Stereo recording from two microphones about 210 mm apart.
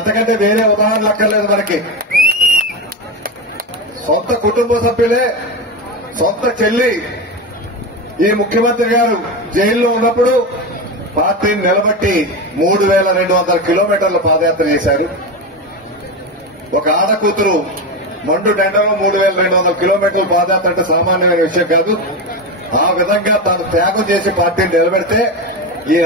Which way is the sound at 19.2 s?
40° right (ahead or behind).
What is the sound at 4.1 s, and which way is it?
A man's voice, 40° right (ahead or behind).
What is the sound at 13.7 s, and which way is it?
A man's voice, 40° right (ahead or behind).